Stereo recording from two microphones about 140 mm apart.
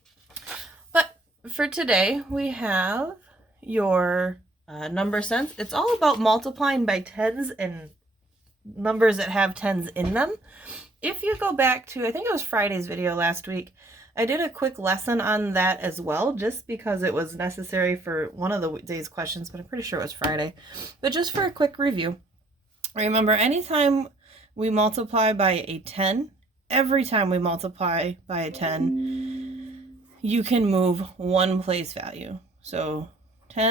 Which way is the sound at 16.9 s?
15° right (ahead or behind).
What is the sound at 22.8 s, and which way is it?
Speech, 50° right (ahead or behind).